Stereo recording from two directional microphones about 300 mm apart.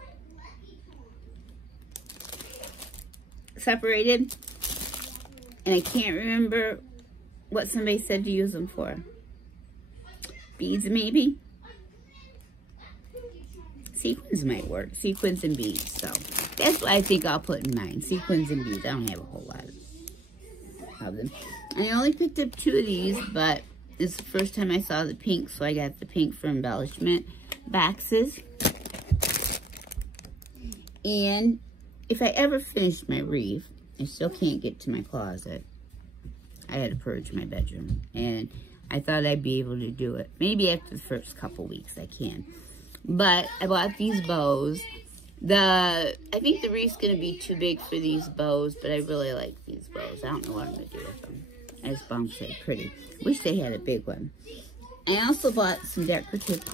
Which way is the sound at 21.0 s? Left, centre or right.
Centre.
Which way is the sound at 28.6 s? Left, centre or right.
Left.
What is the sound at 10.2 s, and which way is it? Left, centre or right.
Speech, centre.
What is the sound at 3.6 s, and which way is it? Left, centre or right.
Speech, centre.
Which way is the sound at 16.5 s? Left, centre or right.
Centre.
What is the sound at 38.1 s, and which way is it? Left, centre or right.
Speech, centre.